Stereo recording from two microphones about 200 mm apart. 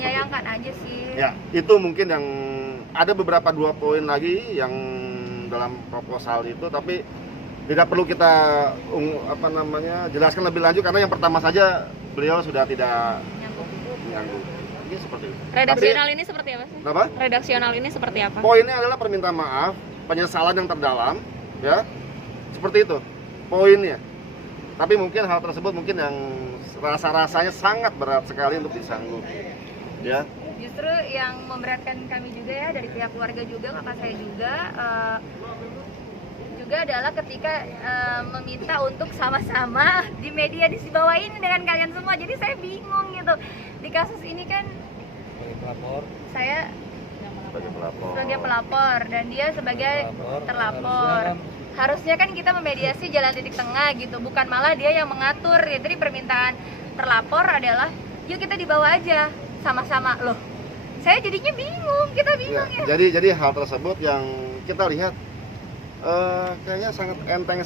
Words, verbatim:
Menyayangkan aja sih. Ya, itu mungkin yang ada beberapa dua poin lagi yang dalam proposal itu, tapi tidak perlu kita apa namanya jelaskan lebih lanjut karena yang pertama saja beliau sudah tidak menyanggup. Ini seperti itu. Redaksional tapi, ini seperti apa sih? Apa? Redaksional ini seperti apa? Poinnya adalah permintaan maaf, penyesalan yang terdalam, ya. Seperti itu poinnya. Tapi mungkin hal tersebut mungkin yang rasa-rasanya sangat berat sekali untuk disanggup. Ya. Justru yang memberatkan kami juga ya dari pihak keluarga juga, kakak saya juga uh, juga adalah ketika uh, meminta untuk sama-sama di media dibawain dengan kalian semua. Jadi saya bingung gitu. Di kasus ini kan sebagai pelapor, saya sebagai pelapor, sebagai pelapor dan dia sebagai terlapor. terlapor. Harusnya kan kita memediasi jalan titik tengah gitu, bukan malah dia yang mengatur. Jadi permintaan terlapor adalah yuk kita dibawa aja sama-sama. Loh, saya jadinya bingung, kita bingung ya. ya. Jadi jadi hal tersebut yang kita lihat uh, kayaknya sangat enteng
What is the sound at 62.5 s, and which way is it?
Speech, 20° right (ahead or behind).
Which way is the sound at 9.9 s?
10° right (ahead or behind).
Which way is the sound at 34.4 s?
10° left (ahead or behind).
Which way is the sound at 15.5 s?
55° right (ahead or behind).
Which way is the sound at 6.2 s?
10° right (ahead or behind).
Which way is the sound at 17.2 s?
60° right (ahead or behind).